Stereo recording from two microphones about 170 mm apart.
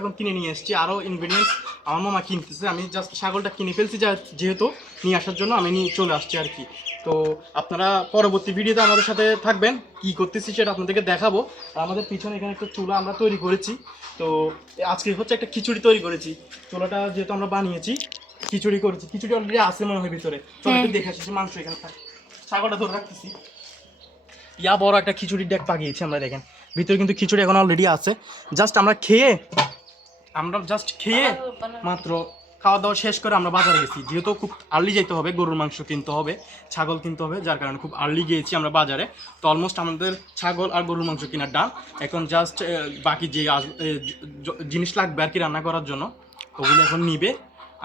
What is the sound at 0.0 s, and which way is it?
Speech, 5° left (ahead or behind).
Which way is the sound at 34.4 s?
5° right (ahead or behind).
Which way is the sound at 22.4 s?
5° right (ahead or behind).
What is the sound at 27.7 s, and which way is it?
Speech, 20° right (ahead or behind).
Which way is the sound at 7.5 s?
5° left (ahead or behind).